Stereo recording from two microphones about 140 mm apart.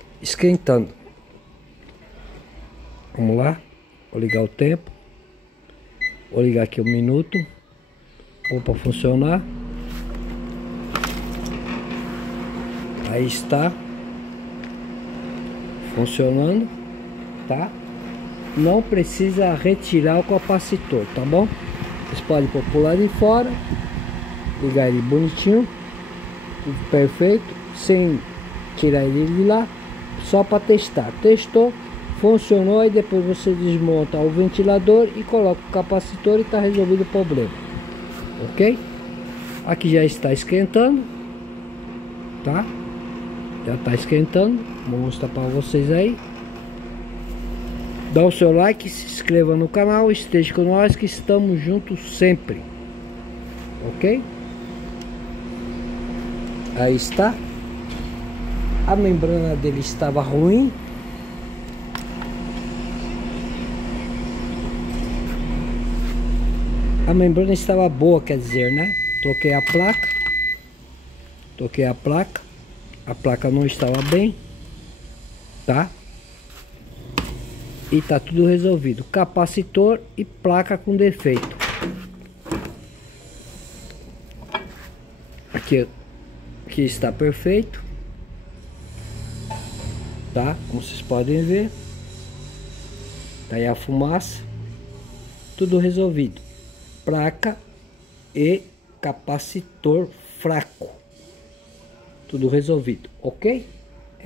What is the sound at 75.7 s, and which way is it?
Speech, 60° left (ahead or behind).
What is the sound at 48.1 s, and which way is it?
Speech, 60° left (ahead or behind).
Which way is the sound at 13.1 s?
55° left (ahead or behind).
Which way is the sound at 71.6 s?
60° left (ahead or behind).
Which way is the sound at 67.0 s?
50° left (ahead or behind).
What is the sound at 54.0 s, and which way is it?
Speech, 90° left.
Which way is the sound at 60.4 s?
20° left (ahead or behind).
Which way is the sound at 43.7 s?
60° left (ahead or behind).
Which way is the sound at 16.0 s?
65° left (ahead or behind).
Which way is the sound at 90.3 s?
50° left (ahead or behind).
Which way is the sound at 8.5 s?
65° left (ahead or behind).